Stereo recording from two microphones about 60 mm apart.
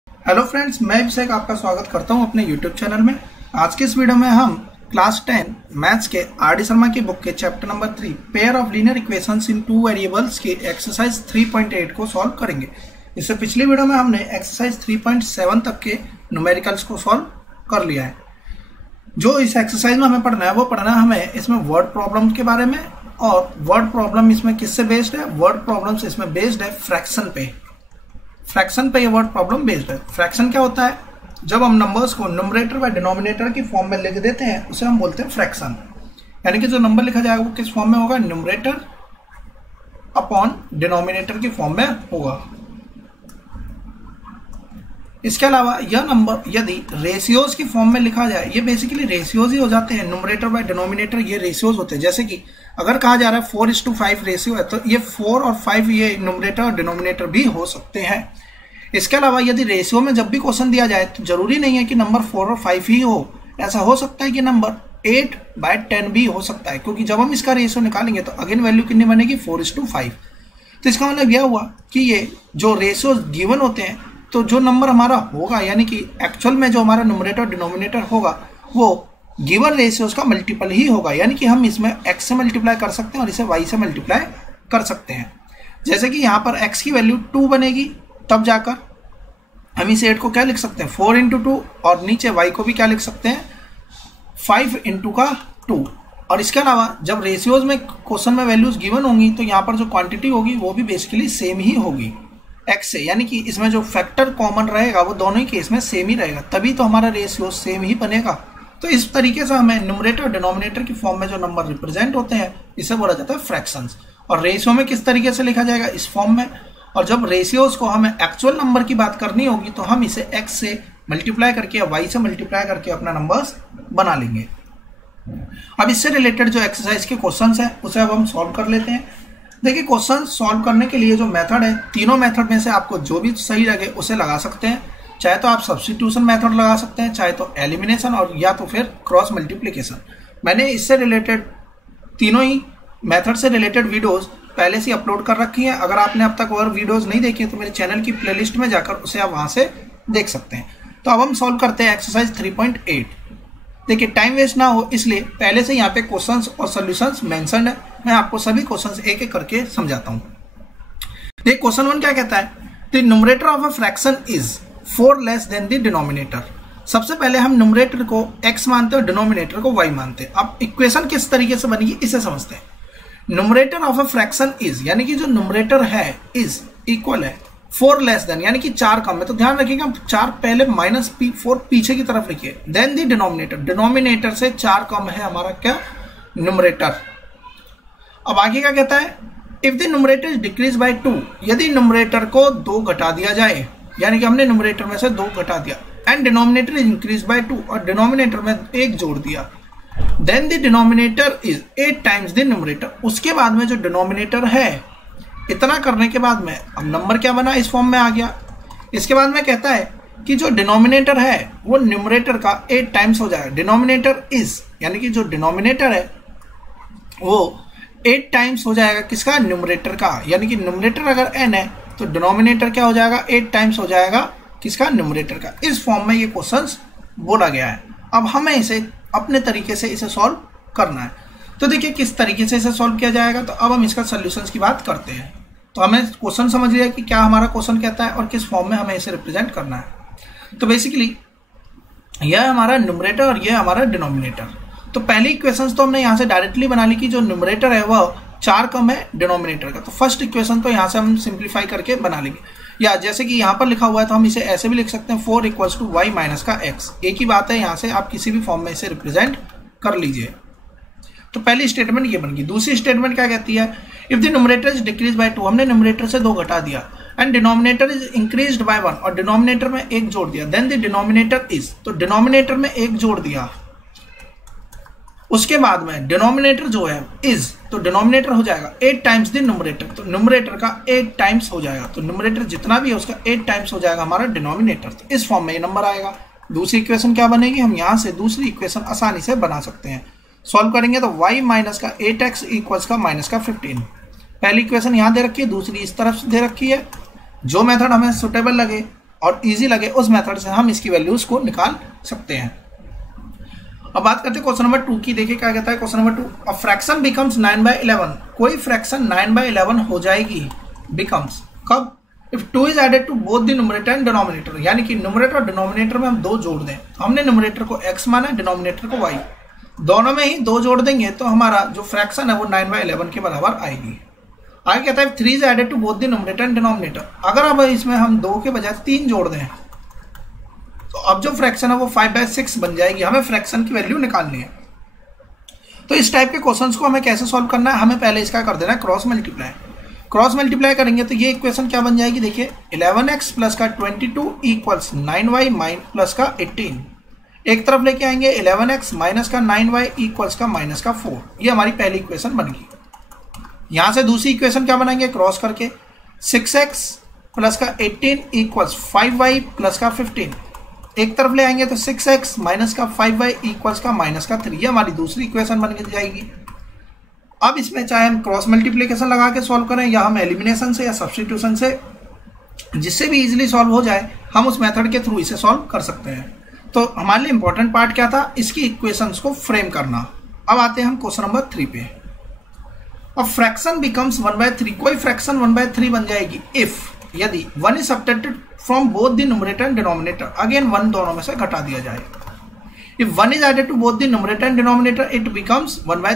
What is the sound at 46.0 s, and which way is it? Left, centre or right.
Speech, centre.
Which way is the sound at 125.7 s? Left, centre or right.
Centre.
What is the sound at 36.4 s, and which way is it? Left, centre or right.
A man's voice, centre.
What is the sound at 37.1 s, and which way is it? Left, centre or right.
Speech, centre.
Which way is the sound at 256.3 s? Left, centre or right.
Centre.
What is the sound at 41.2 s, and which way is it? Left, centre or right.
Speech, centre.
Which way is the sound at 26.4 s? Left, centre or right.
Centre.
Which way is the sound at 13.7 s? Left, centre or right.
Centre.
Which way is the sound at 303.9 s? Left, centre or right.
Centre.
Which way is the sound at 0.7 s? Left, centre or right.
Centre.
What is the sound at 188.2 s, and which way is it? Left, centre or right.
A man's voice, centre.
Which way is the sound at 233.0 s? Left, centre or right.
Centre.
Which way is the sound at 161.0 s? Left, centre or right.
Centre.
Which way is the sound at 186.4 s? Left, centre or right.
Centre.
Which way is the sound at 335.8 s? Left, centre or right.
Centre.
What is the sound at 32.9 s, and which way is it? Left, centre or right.
Speech, centre.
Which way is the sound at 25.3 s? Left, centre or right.
Centre.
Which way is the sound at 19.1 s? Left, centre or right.
Centre.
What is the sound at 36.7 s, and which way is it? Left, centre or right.
Speech, centre.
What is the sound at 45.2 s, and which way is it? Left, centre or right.
Speech, centre.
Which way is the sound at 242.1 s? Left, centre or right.
Centre.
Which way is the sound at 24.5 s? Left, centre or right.
Centre.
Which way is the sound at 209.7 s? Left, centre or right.
Centre.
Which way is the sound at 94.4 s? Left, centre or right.
Centre.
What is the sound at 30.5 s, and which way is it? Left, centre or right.
Speech, centre.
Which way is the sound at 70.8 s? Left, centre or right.
Centre.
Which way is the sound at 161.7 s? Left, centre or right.
Centre.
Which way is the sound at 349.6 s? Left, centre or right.
Centre.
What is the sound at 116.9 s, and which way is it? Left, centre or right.
Speech, centre.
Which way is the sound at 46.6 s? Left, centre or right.
Centre.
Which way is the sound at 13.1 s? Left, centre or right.
Centre.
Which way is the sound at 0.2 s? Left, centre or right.
Centre.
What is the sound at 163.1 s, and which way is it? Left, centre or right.
A man's voice, centre.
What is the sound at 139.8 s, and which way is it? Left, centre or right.
Speech, centre.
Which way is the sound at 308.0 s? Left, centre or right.
Centre.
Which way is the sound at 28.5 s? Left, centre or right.
Centre.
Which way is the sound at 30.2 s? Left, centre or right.
Centre.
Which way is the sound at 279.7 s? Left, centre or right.
Centre.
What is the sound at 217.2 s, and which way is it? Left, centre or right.
Speech, centre.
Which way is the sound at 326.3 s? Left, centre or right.
Centre.